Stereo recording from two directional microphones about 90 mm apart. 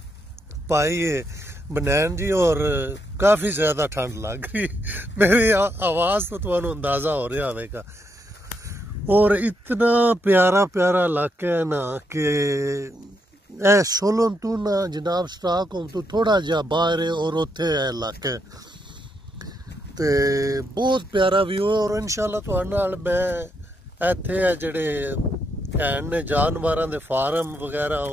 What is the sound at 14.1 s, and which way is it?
Speech, 40° right (ahead or behind).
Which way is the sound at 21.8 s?
40° right (ahead or behind).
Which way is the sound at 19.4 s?
45° right (ahead or behind).